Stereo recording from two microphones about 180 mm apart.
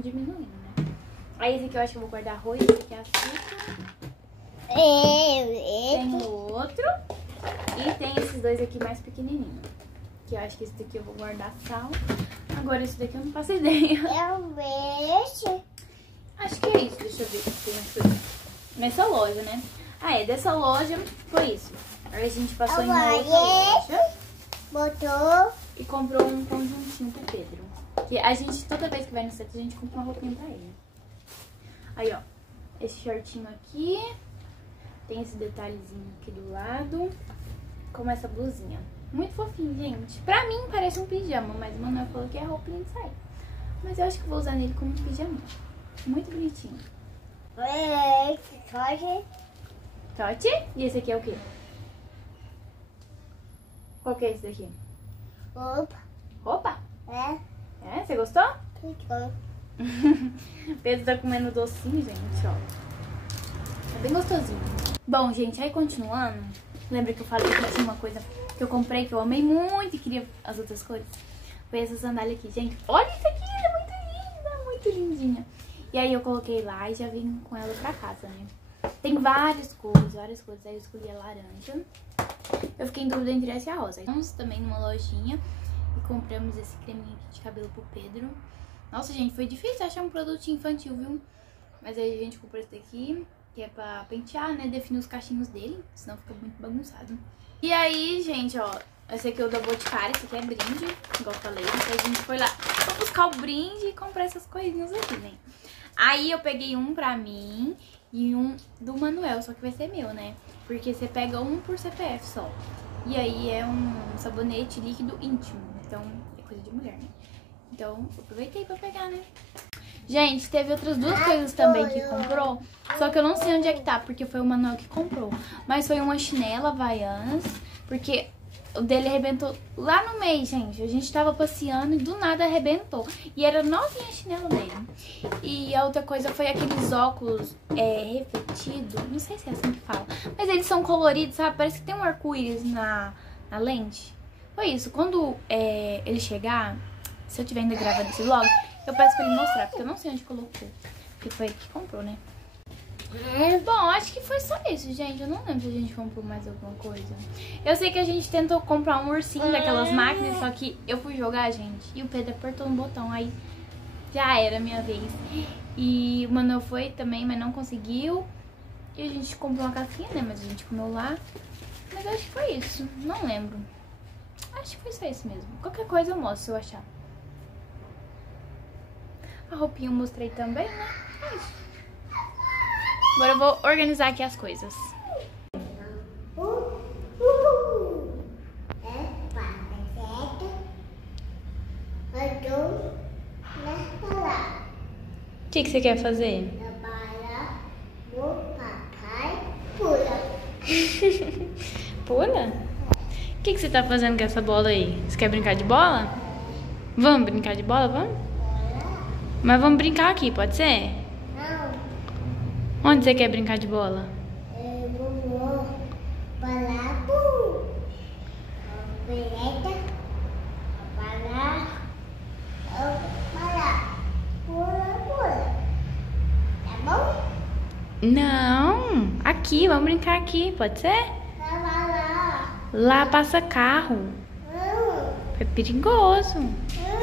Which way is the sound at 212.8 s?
5° right (ahead or behind).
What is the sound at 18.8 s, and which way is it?
A woman's voice, 25° right (ahead or behind).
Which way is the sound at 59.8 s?
10° right (ahead or behind).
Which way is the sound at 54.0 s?
15° right (ahead or behind).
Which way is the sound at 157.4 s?
5° right (ahead or behind).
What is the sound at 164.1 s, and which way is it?
A woman's voice, 5° right (ahead or behind).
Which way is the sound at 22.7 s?
20° left (ahead or behind).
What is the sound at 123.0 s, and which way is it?
A woman's voice, 5° right (ahead or behind).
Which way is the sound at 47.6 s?
15° left (ahead or behind).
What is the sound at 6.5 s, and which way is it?
A woman's voice, 15° right (ahead or behind).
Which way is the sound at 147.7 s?
60° right (ahead or behind).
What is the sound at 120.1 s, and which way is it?
A woman's voice, 5° right (ahead or behind).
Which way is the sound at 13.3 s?
10° right (ahead or behind).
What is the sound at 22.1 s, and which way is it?
A woman's voice, 10° right (ahead or behind).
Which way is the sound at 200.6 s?
Centre (ahead or behind).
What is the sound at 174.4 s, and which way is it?
A woman's voice, centre (ahead or behind).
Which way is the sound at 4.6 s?
30° left (ahead or behind).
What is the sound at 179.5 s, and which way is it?
A woman's voice, 5° right (ahead or behind).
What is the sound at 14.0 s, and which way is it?
A child's voice, 20° left (ahead or behind).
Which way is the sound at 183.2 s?
10° right (ahead or behind).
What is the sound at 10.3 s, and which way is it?
A woman's voice, 15° right (ahead or behind).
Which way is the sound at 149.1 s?
10° right (ahead or behind).